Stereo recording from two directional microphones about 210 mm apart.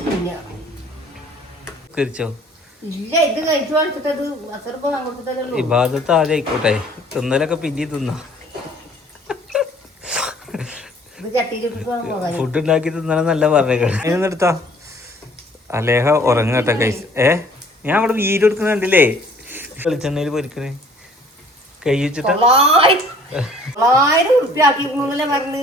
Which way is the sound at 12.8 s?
5° right (ahead or behind).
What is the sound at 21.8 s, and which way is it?
Speech, 5° right (ahead or behind).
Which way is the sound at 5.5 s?
5° right (ahead or behind).